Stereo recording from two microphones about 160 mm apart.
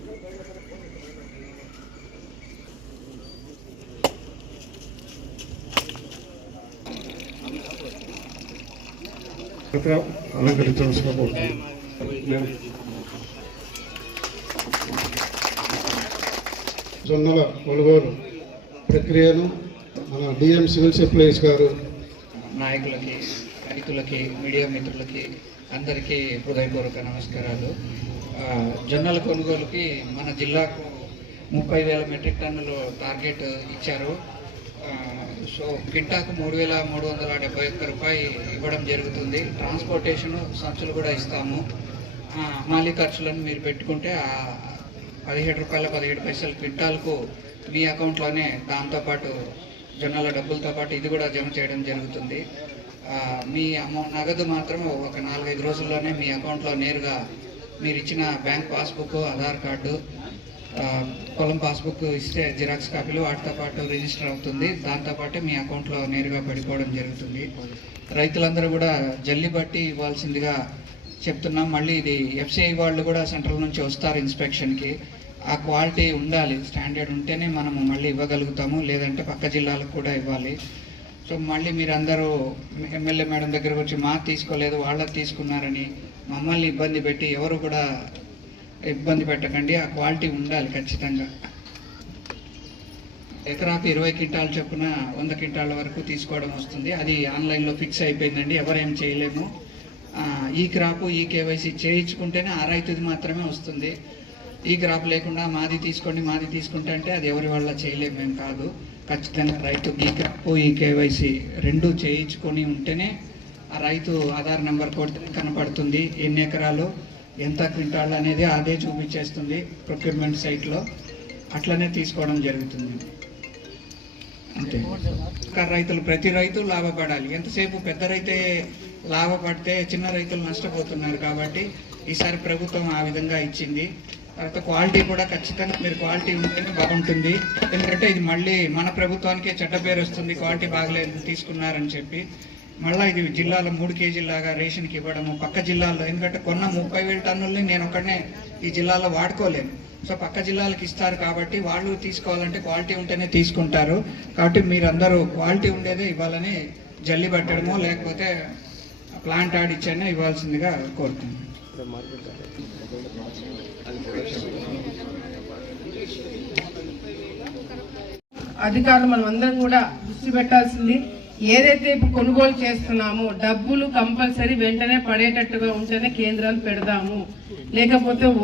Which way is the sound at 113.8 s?
85° left.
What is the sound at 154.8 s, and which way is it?
A man's voice, 80° left.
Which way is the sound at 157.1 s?
90° left.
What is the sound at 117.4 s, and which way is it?
A man's voice, 85° left.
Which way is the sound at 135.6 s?
80° left.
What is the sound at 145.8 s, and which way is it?
Speech, 75° left (ahead or behind).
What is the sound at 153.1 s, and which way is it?
Speech, 25° left (ahead or behind).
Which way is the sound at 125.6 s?
20° right (ahead or behind).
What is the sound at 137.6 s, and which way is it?
Speech, 70° left (ahead or behind).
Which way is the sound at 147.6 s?
75° left (ahead or behind).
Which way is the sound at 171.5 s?
20° right (ahead or behind).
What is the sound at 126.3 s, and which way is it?
A man's voice, 80° left.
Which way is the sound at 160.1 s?
85° left.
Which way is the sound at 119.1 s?
20° right (ahead or behind).